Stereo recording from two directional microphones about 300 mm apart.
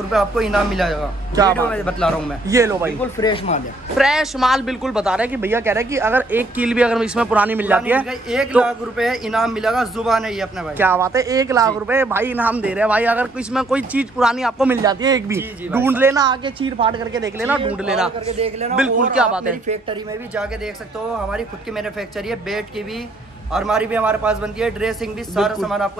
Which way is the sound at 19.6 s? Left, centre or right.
Right.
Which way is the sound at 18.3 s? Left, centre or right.
Right.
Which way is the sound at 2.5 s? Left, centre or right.
Centre.